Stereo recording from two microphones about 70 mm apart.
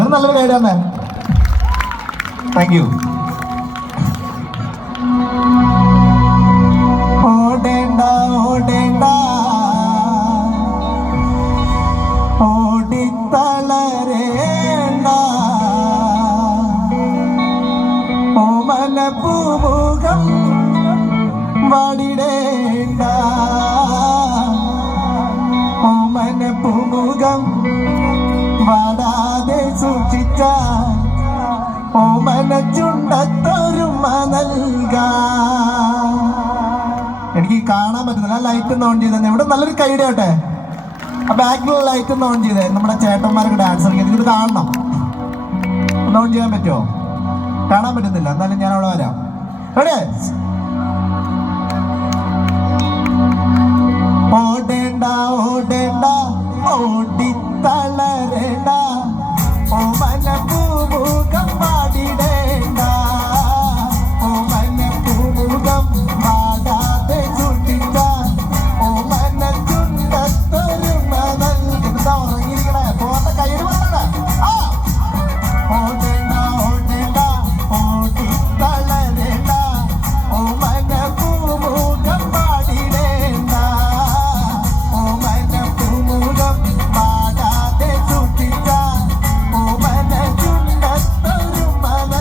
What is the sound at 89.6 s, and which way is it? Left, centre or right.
Music, right.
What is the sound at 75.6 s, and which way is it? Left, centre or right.
Music, right.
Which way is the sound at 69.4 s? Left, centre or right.
Right.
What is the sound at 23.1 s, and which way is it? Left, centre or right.
Music, right.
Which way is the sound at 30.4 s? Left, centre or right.
Right.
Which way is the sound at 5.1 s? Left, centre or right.
Right.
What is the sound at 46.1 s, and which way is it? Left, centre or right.
A man's voice, right.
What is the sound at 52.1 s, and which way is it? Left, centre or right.
Music, right.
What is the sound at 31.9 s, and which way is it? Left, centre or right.
Music, right.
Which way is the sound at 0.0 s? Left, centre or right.
Right.